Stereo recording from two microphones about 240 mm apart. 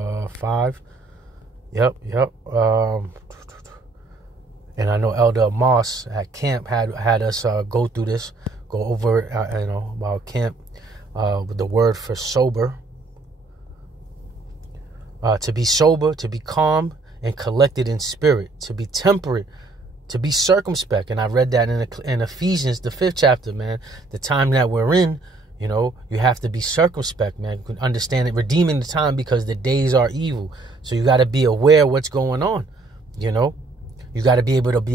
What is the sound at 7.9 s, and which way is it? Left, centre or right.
Speech, centre.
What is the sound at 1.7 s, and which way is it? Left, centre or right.
Speech, centre.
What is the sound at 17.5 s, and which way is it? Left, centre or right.
Speech, centre.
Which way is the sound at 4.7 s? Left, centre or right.
Centre.